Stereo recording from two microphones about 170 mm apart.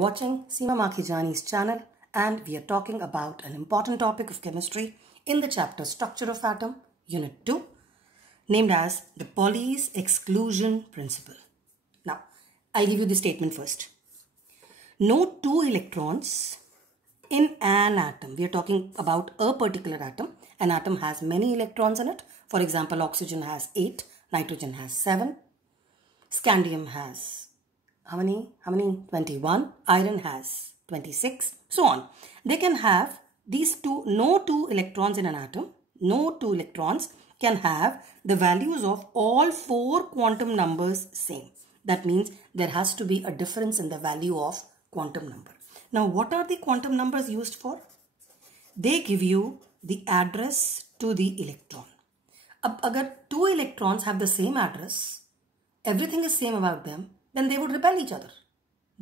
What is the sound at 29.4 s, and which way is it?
Speech, 35° right (ahead or behind).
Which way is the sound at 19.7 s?
30° right (ahead or behind).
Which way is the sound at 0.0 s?
30° right (ahead or behind).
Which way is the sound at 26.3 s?
30° right (ahead or behind).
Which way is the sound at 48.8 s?
35° right (ahead or behind).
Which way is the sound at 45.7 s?
45° right (ahead or behind).